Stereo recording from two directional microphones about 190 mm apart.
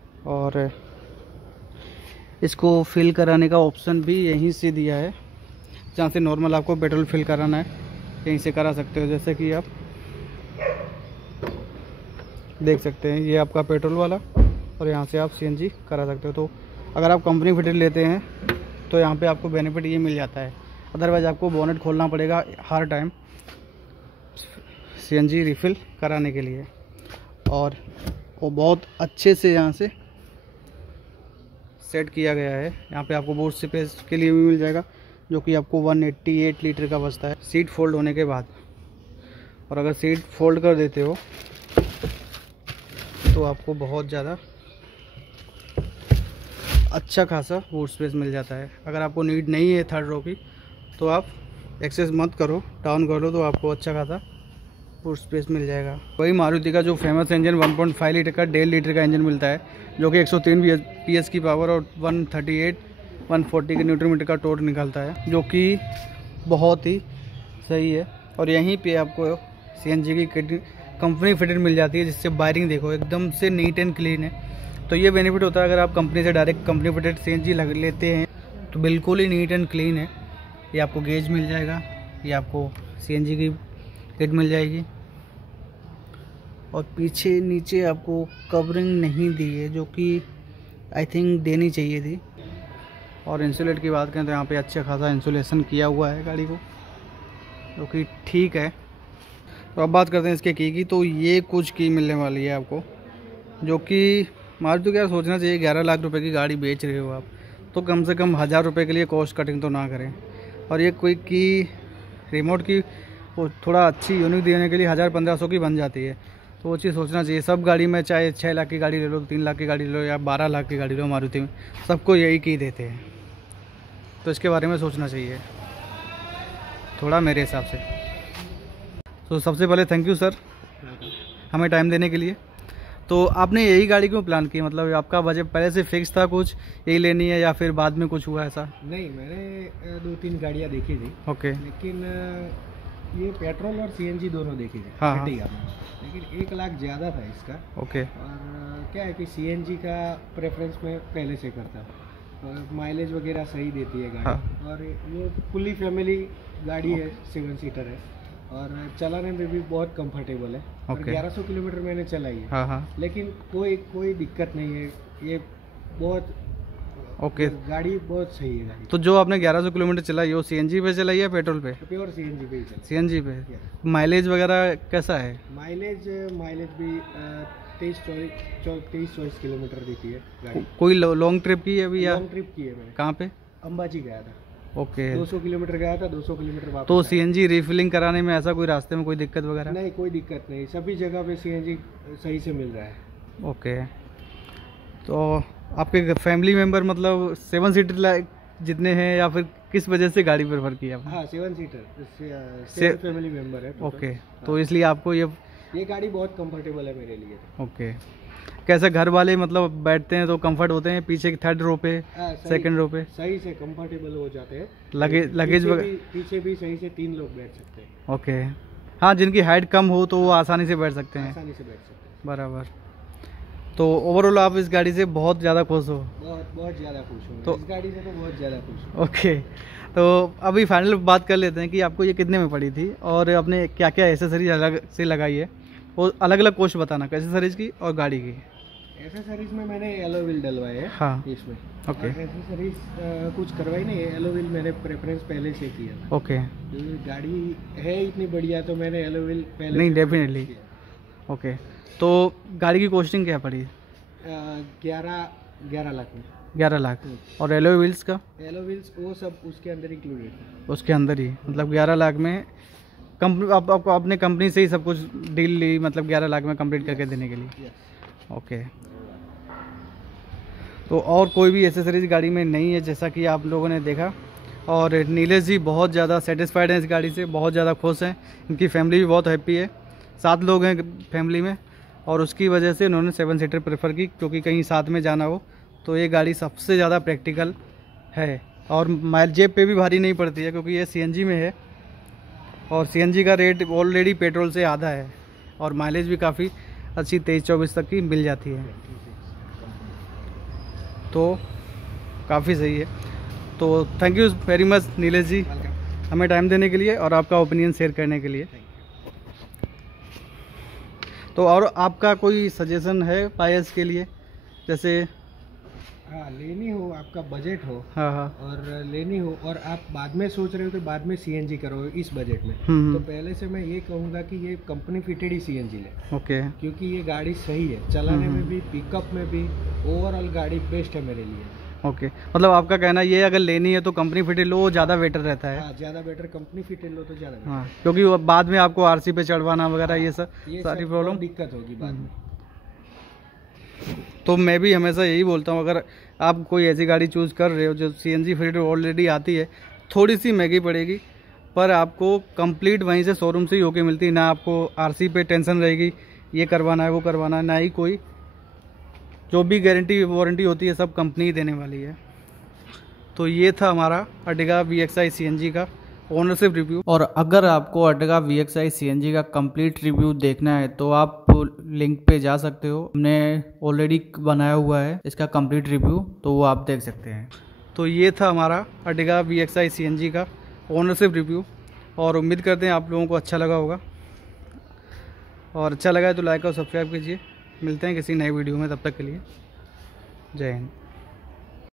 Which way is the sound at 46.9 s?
25° right (ahead or behind).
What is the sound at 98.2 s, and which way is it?
A man's voice, 5° right (ahead or behind).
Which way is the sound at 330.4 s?
15° right (ahead or behind).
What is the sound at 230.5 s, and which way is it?
A man's voice, centre (ahead or behind).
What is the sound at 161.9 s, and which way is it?
A man's voice, 15° right (ahead or behind).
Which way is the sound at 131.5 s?
Centre (ahead or behind).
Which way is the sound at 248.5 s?
15° right (ahead or behind).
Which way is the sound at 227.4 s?
15° right (ahead or behind).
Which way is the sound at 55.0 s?
15° right (ahead or behind).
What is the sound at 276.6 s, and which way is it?
A man's voice, centre (ahead or behind).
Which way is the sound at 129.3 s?
5° right (ahead or behind).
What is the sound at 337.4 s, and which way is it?
A man's voice, 10° right (ahead or behind).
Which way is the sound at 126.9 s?
5° right (ahead or behind).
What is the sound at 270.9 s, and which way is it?
A man's voice, 5° right (ahead or behind).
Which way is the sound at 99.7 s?
Centre (ahead or behind).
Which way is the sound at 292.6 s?
10° right (ahead or behind).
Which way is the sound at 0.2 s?
15° right (ahead or behind).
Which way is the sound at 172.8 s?
5° right (ahead or behind).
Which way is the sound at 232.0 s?
15° right (ahead or behind).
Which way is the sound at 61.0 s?
Centre (ahead or behind).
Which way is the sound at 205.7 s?
20° right (ahead or behind).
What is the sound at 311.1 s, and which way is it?
A man's voice, centre (ahead or behind).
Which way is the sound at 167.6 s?
15° right (ahead or behind).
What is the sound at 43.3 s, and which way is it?
Speech, 25° right (ahead or behind).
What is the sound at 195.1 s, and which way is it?
Speech, 5° left (ahead or behind).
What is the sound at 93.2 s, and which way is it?
Speech, 5° right (ahead or behind).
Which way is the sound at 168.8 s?
5° right (ahead or behind).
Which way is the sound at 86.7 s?
5° right (ahead or behind).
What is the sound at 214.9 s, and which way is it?
A man's voice, 10° right (ahead or behind).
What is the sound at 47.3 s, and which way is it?
A man's voice, 5° right (ahead or behind).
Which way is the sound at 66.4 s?
20° right (ahead or behind).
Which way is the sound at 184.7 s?
5° right (ahead or behind).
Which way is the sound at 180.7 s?
Centre (ahead or behind).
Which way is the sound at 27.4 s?
25° right (ahead or behind).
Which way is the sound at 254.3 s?
15° right (ahead or behind).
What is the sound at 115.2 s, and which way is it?
A man's voice, 5° right (ahead or behind).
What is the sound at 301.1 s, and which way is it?
Speech, centre (ahead or behind).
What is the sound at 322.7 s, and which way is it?
A man's voice, 15° right (ahead or behind).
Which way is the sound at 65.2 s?
10° right (ahead or behind).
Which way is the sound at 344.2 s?
Centre (ahead or behind).